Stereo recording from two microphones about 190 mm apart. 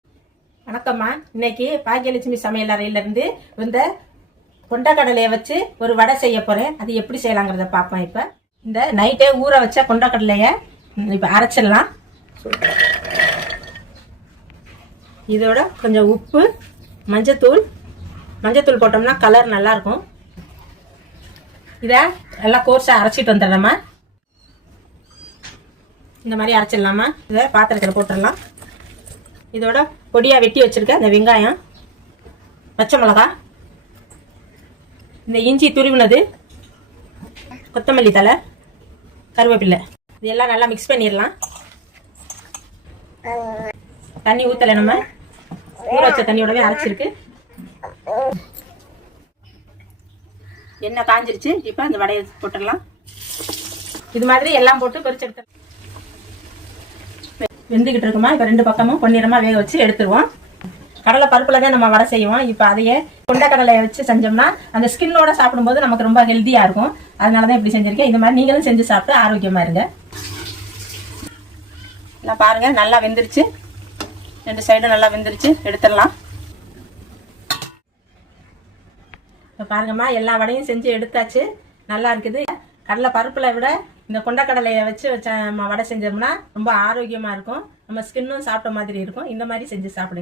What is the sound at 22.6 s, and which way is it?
Speech, 25° right (ahead or behind).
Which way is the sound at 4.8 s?
20° right (ahead or behind).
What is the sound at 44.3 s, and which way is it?
A woman's voice, 90° right.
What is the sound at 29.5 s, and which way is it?
A woman's voice, 80° right.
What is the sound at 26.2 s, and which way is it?
A woman's voice, 75° right (ahead or behind).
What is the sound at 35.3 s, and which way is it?
A woman's voice, 90° right.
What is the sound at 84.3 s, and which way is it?
A woman's voice, 35° right (ahead or behind).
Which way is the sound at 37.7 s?
85° right.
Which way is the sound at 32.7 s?
75° right (ahead or behind).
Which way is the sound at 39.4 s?
90° right.